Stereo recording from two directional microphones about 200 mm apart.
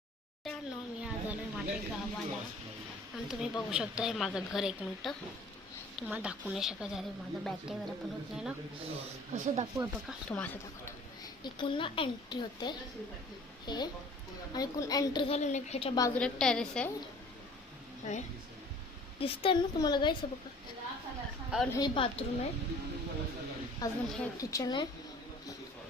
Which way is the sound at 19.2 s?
25° left (ahead or behind).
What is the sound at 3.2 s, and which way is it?
A woman's voice, 5° right (ahead or behind).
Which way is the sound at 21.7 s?
25° left (ahead or behind).